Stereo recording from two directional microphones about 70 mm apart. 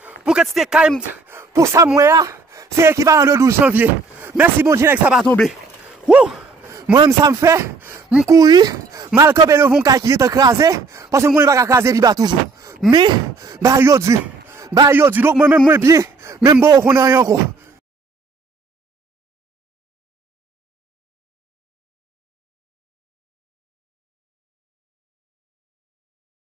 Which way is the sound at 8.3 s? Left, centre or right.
Right.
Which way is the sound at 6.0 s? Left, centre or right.
Centre.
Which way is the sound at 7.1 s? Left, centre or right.
Right.